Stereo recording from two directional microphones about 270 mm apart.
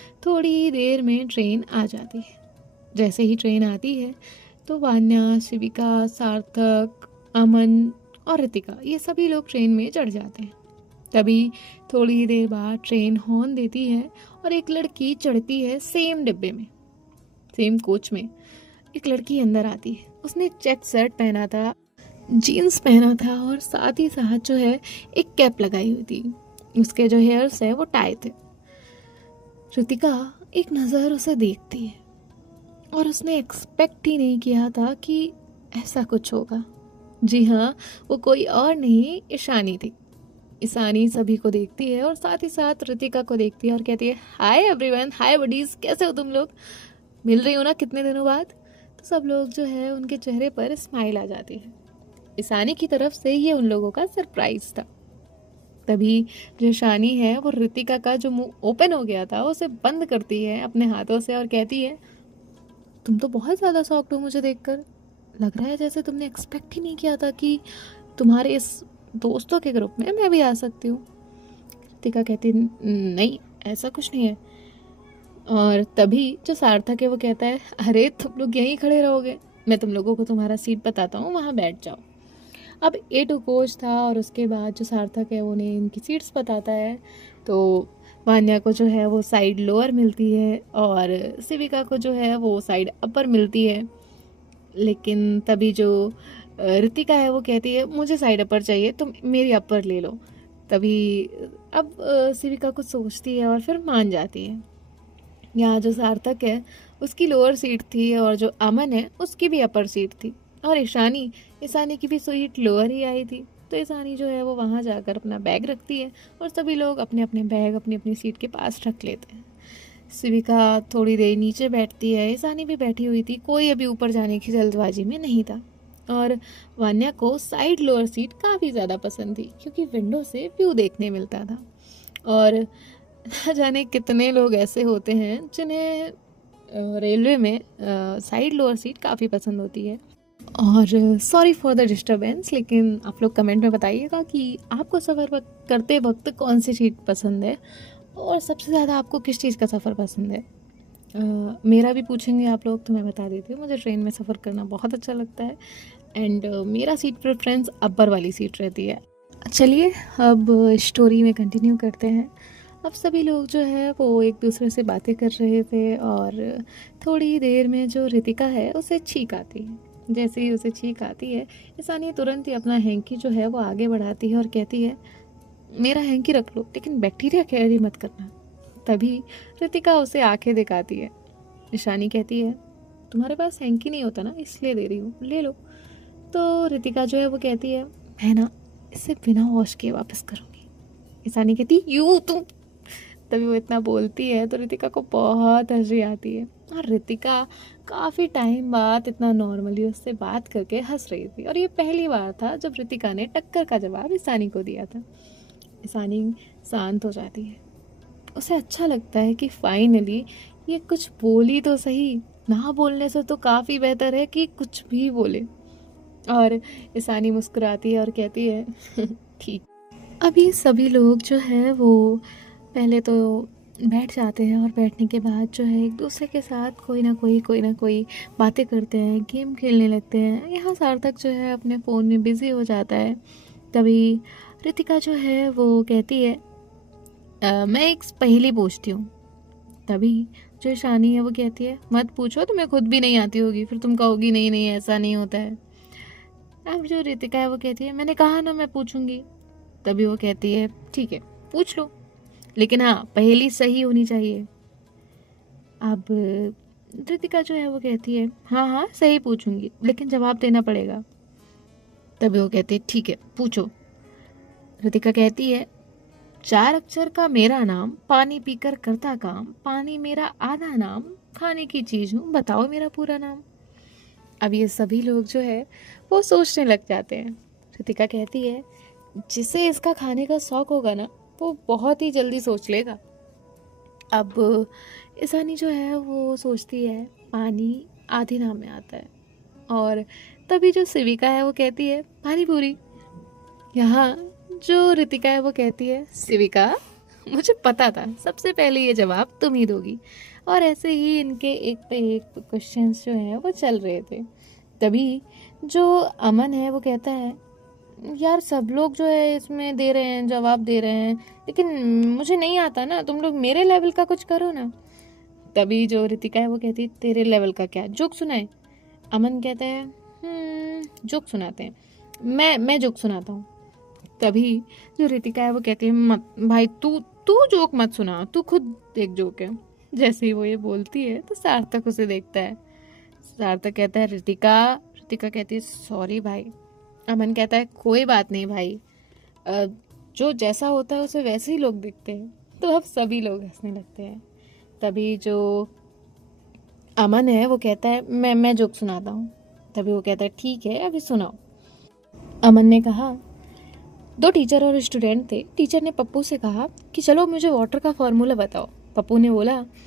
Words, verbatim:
थोड़ी देर में ट्रेन आ जाती है। जैसे ही ट्रेन आती है तो वान्या, शिविका, सार्थक, अमन और रितिका ये सभी लोग ट्रेन में चढ़ जाते हैं। तभी थोड़ी देर बाद ट्रेन हॉर्न देती है और एक लड़की चढ़ती है सेम डिब्बे में, सेम कोच में। एक लड़की अंदर आती है। उसने चेक शर्ट पहना था, जीन्स पहना था और साथ ही साथ जो है एक कैप लगाई हुई थी। उसके जो हेयर्स है वो टाई थे। रितिका एक नज़र उसे देखती है और उसने एक्सपेक्ट ही नहीं किया था कि ऐसा कुछ होगा। जी हाँ, वो कोई और नहीं ईशानी थी। ईशानी सभी को देखती है और साथ ही साथ रितिका को देखती है और कहती है, हाय एवरीवन, हाय बडीज, कैसे हो तुम लोग? मिल रही हो ना कितने दिनों बाद? तो सब लोग जो है उनके चेहरे पर स्माइल आ जाती है। ईशानी की तरफ से ये उन लोगों का सरप्राइज था। तभी जो ईशानी है वो रितिका का जो मुंह ओपन हो गया था उसे बंद करती है अपने हाथों से और कहती है, तुम तो बहुत ज़्यादा शॉक्ड हो मुझे देखकर। लग रहा है जैसे तुमने एक्सपेक्ट ही नहीं किया था कि तुम्हारे इस दोस्तों के ग्रुप में मैं भी आ सकती हूँ। रितिका कहती, नहीं ऐसा कुछ नहीं है। और तभी जो सार्थक है वो कहता है, अरे तुम लोग यहीं खड़े रहोगे, मैं तुम लोगों को तुम्हारा सीट बताता हूँ, वहाँ बैठ जाओ। अब ए टू कोच था और उसके बाद जो सार्थक है उन्हें इनकी सीट्स बताता है। तो वान्या को जो है वो साइड लोअर मिलती है और शिविका को जो है वो साइड अपर मिलती है। लेकिन तभी जो रितिका है वो कहती है, मुझे साइड अपर चाहिए, तुम मेरी अपर ले लो। तभी अब शिविका कुछ सोचती है और फिर मान जाती है। यहाँ जो सार्थक है उसकी लोअर सीट थी और जो अमन है उसकी भी अपर सीट थी और ईशानी ईशानी की भी सीट लोअर ही आई थी। तो ईशानी जो है वो वहाँ जाकर अपना बैग रखती है और सभी लोग अपने अपने बैग अपनी अपनी सीट के पास रख लेते हैं। शिविका थोड़ी देर नीचे बैठती है, ईशानी भी बैठी हुई थी, कोई अभी ऊपर जाने की जल्दबाजी में नहीं था। और वान्या को साइड लोअर सीट काफ़ी ज़्यादा पसंद थी क्योंकि विंडो से व्यू देखने मिलता था। और न जाने कितने लोग ऐसे होते हैं जिन्हें रेलवे में साइड लोअर सीट काफ़ी पसंद होती है। और सॉरी फॉर द डिस्टर्बेंस, लेकिन आप लोग कमेंट में बताइएगा कि आपको सफ़र करते वक्त कौन सी सीट पसंद है और सबसे ज़्यादा आपको किस चीज़ का सफ़र पसंद है। uh, मेरा भी पूछेंगे आप लोग तो मैं बता देती हूँ, मुझे ट्रेन में सफ़र करना बहुत अच्छा लगता है एंड uh, मेरा सीट प्रेफरेंस अपर वाली सीट रहती है। चलिए अब स्टोरी में कंटिन्यू करते हैं। अब सभी लोग जो है वो एक दूसरे से बातें कर रहे थे और थोड़ी देर में जो रितिका है उसे छींक आती है। जैसे ही उसे छींक आती है ईशानी तुरंत ही अपना हैंकी जो है वो आगे बढ़ाती है और कहती है, मेरा हैंकी रख लो लेकिन बैक्टीरिया कैरी मत करना। तभी रितिका उसे आंखें दिखाती है। ईशानी कहती है, तुम्हारे पास हैंकी नहीं होता ना इसलिए दे रही हूँ, ले लो। तो रितिका जो है वो कहती है, मैं ना इसे बिना वॉश किए वापस करूँगी। ईशानी कहती, यू तुम तभी वो इतना बोलती है तो रितिका को बहुत हंसी आती है। और रितिका काफ़ी टाइम बाद इतना नॉर्मली उससे बात करके हंस रही थी। और ये पहली बार था जब रितिका ने टक्कर का जवाब ईशानी को दिया था। ईशानी शांत हो जाती है। उसे अच्छा लगता है कि फाइनली ये कुछ बोली तो सही, ना बोलने से तो काफ़ी बेहतर है कि कुछ भी बोले। और ईशानी मुस्कुराती है और कहती है ठीक। अभी सभी लोग जो है वो पहले तो बैठ जाते हैं और बैठने के बाद जो है एक दूसरे के साथ कोई ना कोई कोई ना कोई बातें करते हैं, गेम खेलने लगते हैं। यहाँ सार्थक जो है अपने फ़ोन में बिज़ी हो जाता है। तभी रितिका जो है वो कहती है आ, मैं एक पहेली पूछती हूँ। तभी जो ईशानी है वो कहती है मत पूछो, तुम्हें खुद भी नहीं आती होगी, फिर तुम कहोगी नहीं नहीं ऐसा नहीं होता है। अब जो रितिका है वो कहती है मैंने कहा ना मैं पूछूंगी। तभी वो कहती है ठीक है पूछ लो, लेकिन हाँ पहेली सही होनी चाहिए। अब रितिका जो है वो कहती है हाँ हाँ सही पूछूंगी, लेकिन जवाब देना पड़ेगा। तभी वो कहती है ठीक है पूछो। रितिका कहती है चार अक्षर का मेरा नाम, पानी पीकर करता काम, पानी मेरा आधा नाम, खाने की चीज हूँ, बताओ मेरा पूरा नाम। अब ये सभी लोग जो है वो सोचने लग जाते हैं। रितिका कहती है जिसे इसका खाने का शौक होगा ना वो बहुत ही जल्दी सोच लेगा। अब ईशानी जो है वो सोचती है पानी आधे नाम में आता है। और तभी जो शिविका है वो कहती है पानी पूरी। यहाँ जो रितिका है वो कहती है शिविका मुझे पता था सबसे पहले ये जवाब तुम ही दोगी। और ऐसे ही इनके एक पे एक क्वेश्चंस जो हैं वो चल रहे थे। तभी जो अमन है वो कहता है यार सब लोग जो है इसमें दे रहे हैं, जवाब दे रहे हैं, लेकिन मुझे नहीं आता ना, तुम लोग मेरे लेवल का कुछ करो ना। तभी जो रितिका है वो कहती है तेरे लेवल का क्या, जोक सुनाए। अमन कहता है हम्म जोक सुनाते हैं, मैं मैं जोक सुनाता हूँ। तभी जो रितिका है वो कहती है मत भाई तू तू जोक मत सुना, तू खुद एक जोक है। जैसे ही वो ये बोलती है तो सार्थक उसे देखता है। सार्थक कहता है रितिका रितिका कहती है सॉरी भाई। अमन कहता है कोई बात नहीं भाई, जो जैसा होता है उसे वैसे ही लोग दिखते हैं। तो अब सभी लोग हंसने लगते हैं। तभी जो अमन है वो कहता है मैं मैं जोक सुनाता हूँ। तभी वो कहता है ठीक है अभी सुनाओ। अमन ने कहा दो टीचर और स्टूडेंट थे। टीचर ने पप्पू से कहा कि चलो मुझे वाटर का फॉर्मूला बताओ। पप्पू ने बोला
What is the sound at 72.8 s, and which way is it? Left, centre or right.
A woman's voice, right.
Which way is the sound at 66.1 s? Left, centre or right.
Right.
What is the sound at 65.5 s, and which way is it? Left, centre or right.
Speech, right.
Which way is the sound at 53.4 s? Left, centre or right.
Right.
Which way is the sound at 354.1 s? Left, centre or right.
Right.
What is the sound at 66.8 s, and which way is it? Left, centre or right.
Speech, right.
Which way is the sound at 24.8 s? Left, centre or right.
Right.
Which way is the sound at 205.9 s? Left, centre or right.
Right.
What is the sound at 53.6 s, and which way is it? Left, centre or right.
A woman's voice, right.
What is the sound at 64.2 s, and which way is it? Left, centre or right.
Speech, right.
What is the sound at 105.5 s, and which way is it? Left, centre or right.
Speech, right.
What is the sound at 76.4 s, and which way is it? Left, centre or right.
Speech, right.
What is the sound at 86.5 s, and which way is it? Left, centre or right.
Speech, centre.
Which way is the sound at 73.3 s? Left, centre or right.
Right.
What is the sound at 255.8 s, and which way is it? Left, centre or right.
A woman's voice, right.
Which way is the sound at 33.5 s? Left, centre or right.
Right.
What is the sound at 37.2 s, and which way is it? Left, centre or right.
A woman's voice, right.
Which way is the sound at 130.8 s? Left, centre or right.
Right.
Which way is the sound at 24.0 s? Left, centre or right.
Right.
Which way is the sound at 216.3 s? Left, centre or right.
Right.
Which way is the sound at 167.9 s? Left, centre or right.
Right.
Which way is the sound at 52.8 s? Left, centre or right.
Right.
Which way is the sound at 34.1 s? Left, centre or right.
Right.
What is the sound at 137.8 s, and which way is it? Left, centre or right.
Speech, right.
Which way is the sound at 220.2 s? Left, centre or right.
Right.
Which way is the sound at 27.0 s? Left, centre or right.
Right.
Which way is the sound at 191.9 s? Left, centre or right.
Right.